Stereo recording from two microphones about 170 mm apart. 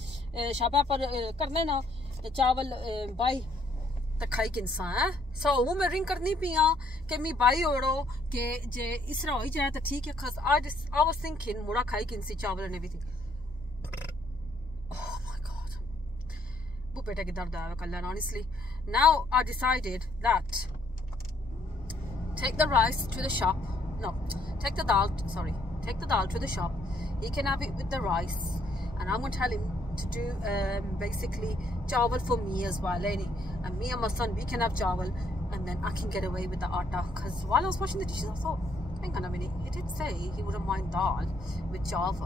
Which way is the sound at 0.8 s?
35° right (ahead or behind).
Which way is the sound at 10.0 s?
Centre (ahead or behind).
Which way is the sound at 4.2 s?
5° right (ahead or behind).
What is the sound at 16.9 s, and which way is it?
A woman's voice, 5° right (ahead or behind).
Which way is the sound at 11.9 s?
5° right (ahead or behind).